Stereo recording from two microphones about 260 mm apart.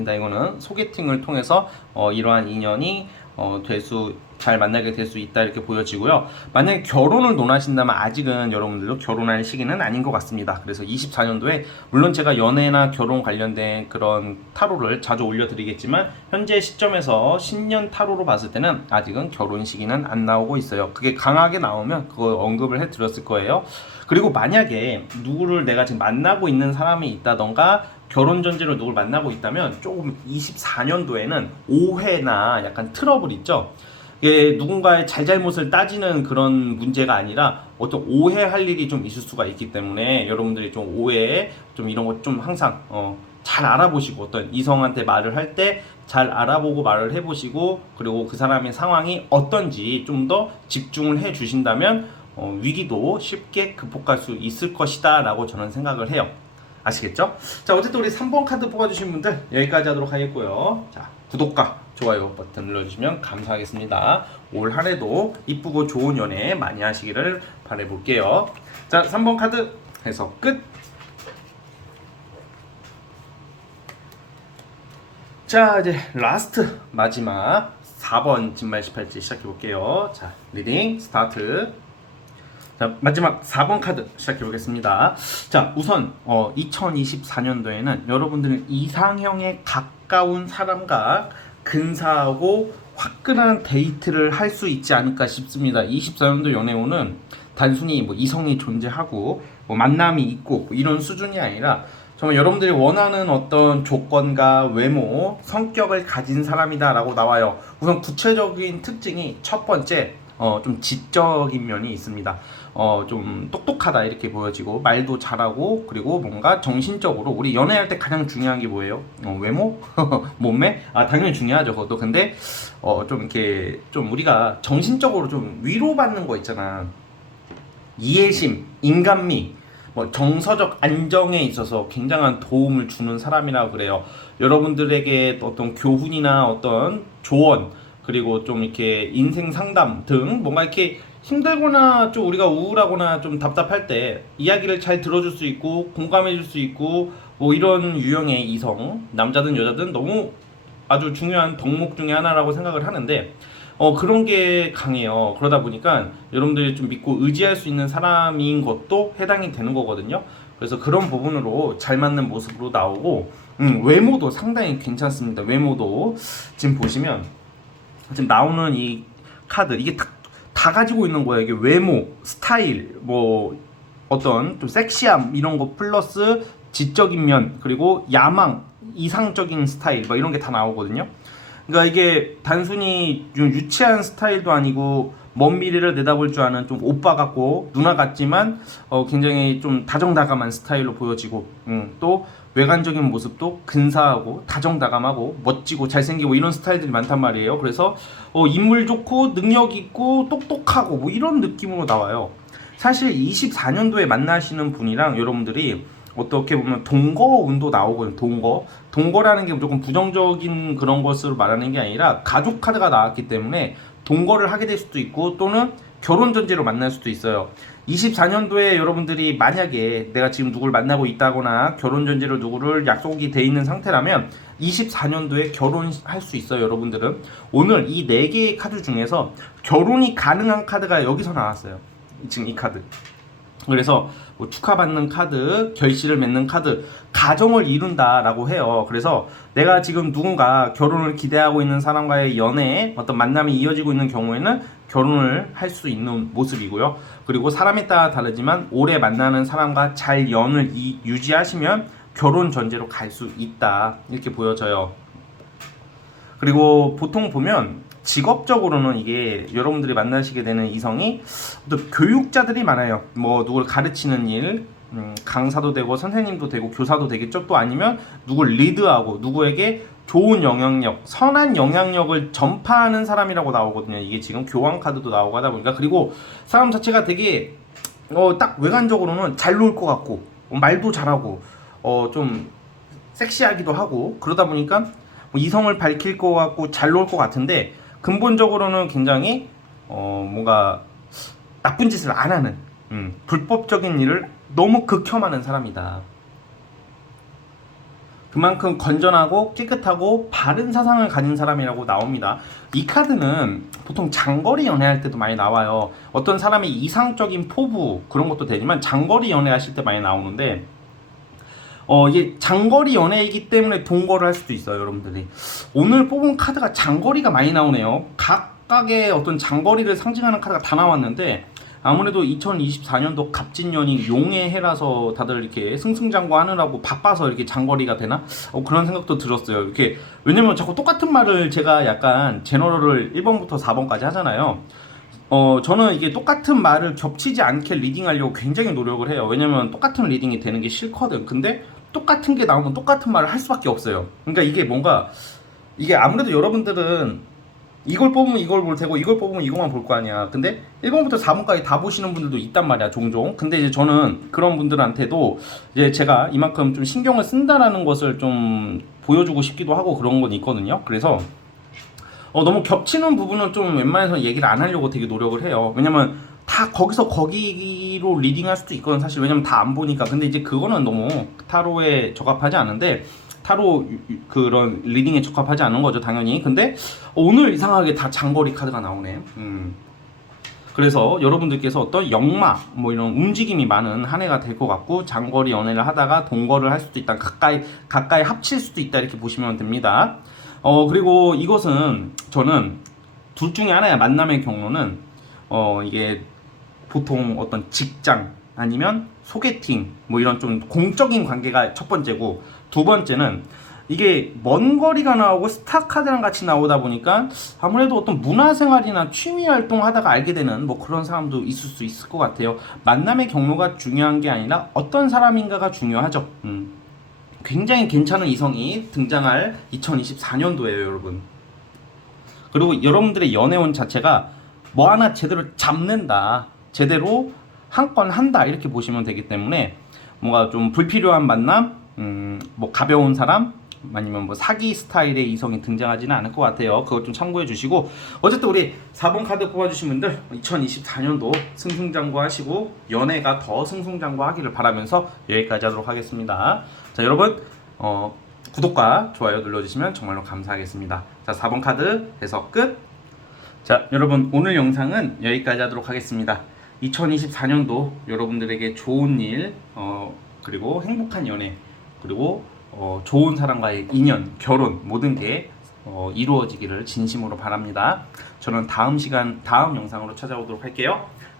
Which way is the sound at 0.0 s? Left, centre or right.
Left.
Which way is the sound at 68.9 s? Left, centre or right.
Centre.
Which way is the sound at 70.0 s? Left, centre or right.
Left.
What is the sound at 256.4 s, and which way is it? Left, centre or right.
Speech, centre.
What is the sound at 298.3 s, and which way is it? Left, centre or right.
A man's voice, centre.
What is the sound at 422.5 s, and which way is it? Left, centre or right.
Speech, left.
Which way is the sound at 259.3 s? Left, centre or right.
Centre.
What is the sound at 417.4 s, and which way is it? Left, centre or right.
Speech, centre.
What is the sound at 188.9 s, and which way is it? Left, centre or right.
Speech, centre.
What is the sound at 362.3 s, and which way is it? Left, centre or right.
A man's voice, centre.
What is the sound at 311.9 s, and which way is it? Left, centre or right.
A man's voice, centre.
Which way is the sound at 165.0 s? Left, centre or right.
Centre.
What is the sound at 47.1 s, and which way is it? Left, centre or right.
Speech, centre.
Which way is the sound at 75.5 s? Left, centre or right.
Centre.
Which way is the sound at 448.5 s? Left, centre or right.
Centre.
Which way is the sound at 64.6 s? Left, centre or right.
Centre.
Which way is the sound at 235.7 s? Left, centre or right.
Centre.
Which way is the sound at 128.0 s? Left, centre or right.
Centre.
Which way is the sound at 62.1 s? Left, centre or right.
Left.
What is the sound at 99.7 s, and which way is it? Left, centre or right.
A man's voice, centre.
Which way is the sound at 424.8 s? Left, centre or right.
Left.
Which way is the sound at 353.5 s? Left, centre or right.
Centre.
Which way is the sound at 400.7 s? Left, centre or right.
Centre.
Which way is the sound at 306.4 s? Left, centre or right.
Centre.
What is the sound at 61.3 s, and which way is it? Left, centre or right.
Speech, centre.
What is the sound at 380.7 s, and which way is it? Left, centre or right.
Speech, left.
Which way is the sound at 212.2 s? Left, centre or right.
Centre.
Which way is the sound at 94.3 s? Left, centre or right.
Centre.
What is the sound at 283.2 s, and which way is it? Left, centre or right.
A man's voice, centre.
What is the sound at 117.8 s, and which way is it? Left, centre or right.
Speech, centre.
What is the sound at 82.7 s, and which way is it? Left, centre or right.
Speech, centre.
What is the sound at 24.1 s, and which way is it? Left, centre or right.
Speech, centre.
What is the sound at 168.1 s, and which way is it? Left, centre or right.
Speech, centre.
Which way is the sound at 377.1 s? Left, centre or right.
Left.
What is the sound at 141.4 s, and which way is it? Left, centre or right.
Speech, left.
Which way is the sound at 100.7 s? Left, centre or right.
Centre.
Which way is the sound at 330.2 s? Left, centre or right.
Left.